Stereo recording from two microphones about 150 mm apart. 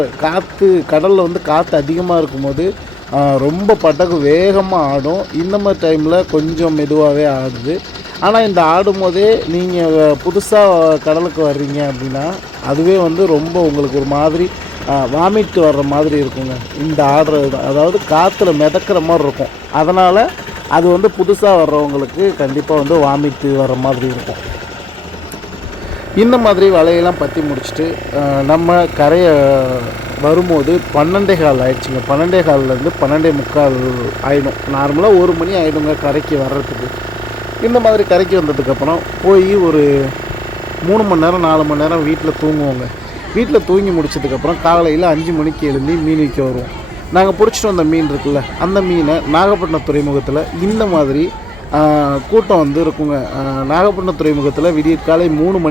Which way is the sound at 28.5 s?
Centre (ahead or behind).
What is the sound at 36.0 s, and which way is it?
Speech, 5° left (ahead or behind).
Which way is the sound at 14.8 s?
10° right (ahead or behind).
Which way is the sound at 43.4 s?
5° right (ahead or behind).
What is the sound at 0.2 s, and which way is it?
Speech, 5° left (ahead or behind).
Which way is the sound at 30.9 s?
Centre (ahead or behind).